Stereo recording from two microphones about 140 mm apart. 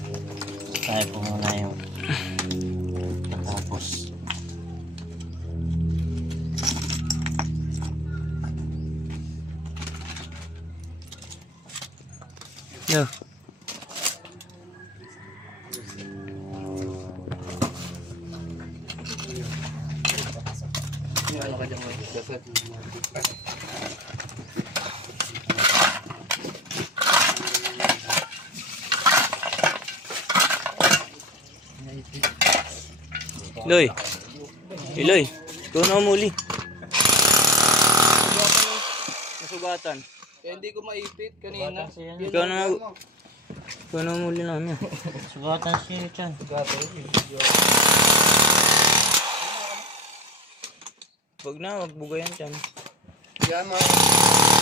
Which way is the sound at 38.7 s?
40° right (ahead or behind).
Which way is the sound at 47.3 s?
30° right (ahead or behind).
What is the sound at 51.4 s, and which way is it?
Speech, 5° right (ahead or behind).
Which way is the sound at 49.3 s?
35° right (ahead or behind).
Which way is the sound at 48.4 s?
30° right (ahead or behind).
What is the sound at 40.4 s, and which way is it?
Speech, 80° right.